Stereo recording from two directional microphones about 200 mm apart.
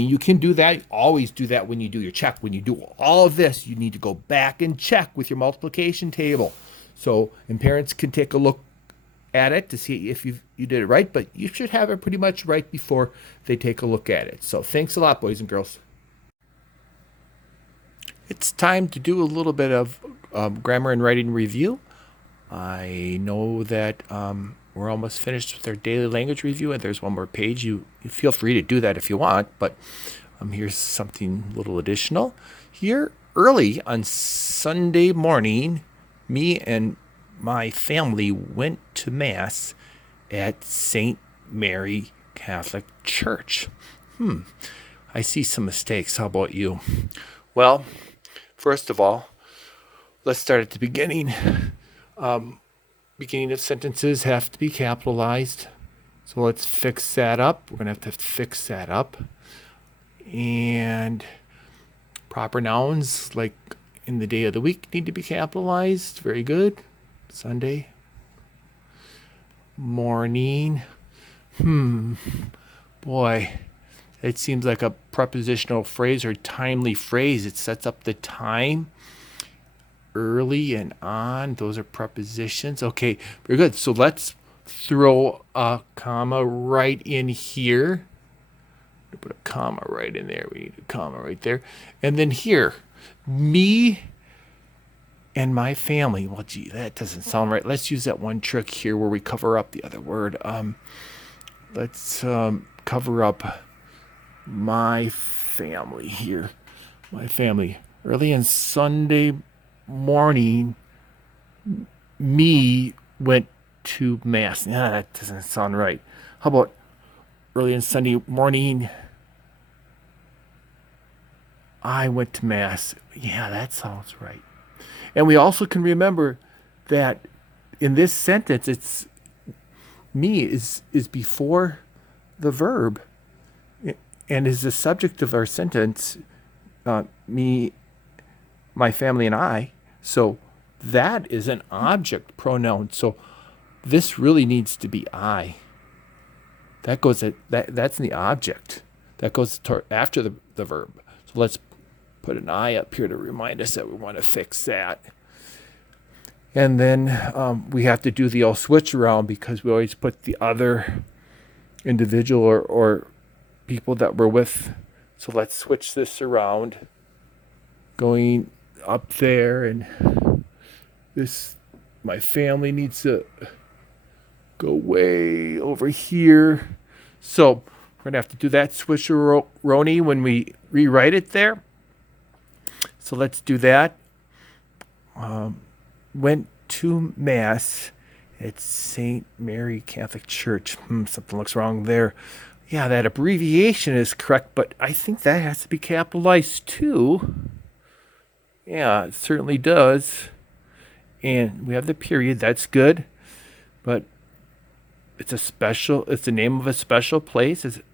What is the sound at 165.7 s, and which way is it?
Speech, 25° left (ahead or behind).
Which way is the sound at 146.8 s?
25° left (ahead or behind).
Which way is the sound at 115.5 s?
20° right (ahead or behind).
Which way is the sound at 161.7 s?
5° left (ahead or behind).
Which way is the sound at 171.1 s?
50° right (ahead or behind).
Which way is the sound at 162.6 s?
10° right (ahead or behind).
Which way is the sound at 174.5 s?
35° right (ahead or behind).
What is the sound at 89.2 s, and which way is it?
Speech, centre (ahead or behind).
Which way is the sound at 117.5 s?
35° right (ahead or behind).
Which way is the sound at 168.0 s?
25° left (ahead or behind).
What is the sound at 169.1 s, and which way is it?
Speech, 40° right (ahead or behind).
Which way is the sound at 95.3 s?
Centre (ahead or behind).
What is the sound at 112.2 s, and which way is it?
Speech, 20° right (ahead or behind).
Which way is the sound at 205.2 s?
5° right (ahead or behind).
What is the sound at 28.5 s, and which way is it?
Speech, 5° right (ahead or behind).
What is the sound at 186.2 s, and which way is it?
Speech, centre (ahead or behind).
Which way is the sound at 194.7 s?
15° right (ahead or behind).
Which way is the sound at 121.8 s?
20° right (ahead or behind).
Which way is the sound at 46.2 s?
5° left (ahead or behind).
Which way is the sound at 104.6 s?
15° right (ahead or behind).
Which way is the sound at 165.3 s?
10° left (ahead or behind).